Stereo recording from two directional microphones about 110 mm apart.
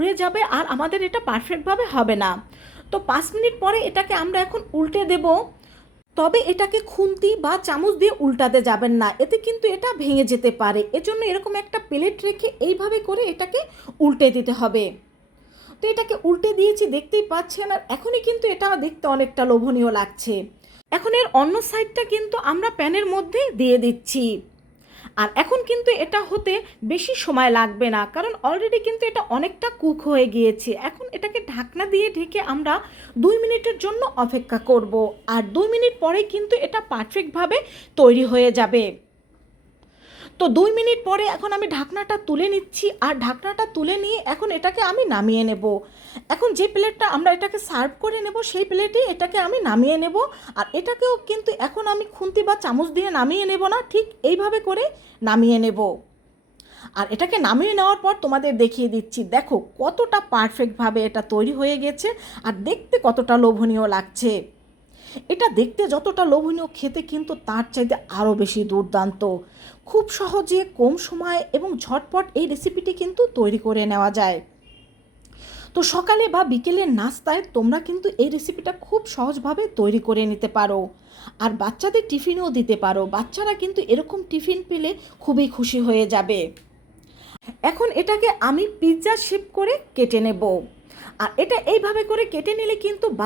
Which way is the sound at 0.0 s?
15° right (ahead or behind).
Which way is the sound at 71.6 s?
20° right (ahead or behind).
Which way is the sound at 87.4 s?
25° right (ahead or behind).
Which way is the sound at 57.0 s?
35° right (ahead or behind).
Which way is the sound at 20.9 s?
20° right (ahead or behind).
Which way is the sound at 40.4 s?
Centre (ahead or behind).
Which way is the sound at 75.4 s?
25° right (ahead or behind).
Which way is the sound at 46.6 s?
25° right (ahead or behind).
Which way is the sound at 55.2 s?
35° right (ahead or behind).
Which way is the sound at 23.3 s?
15° right (ahead or behind).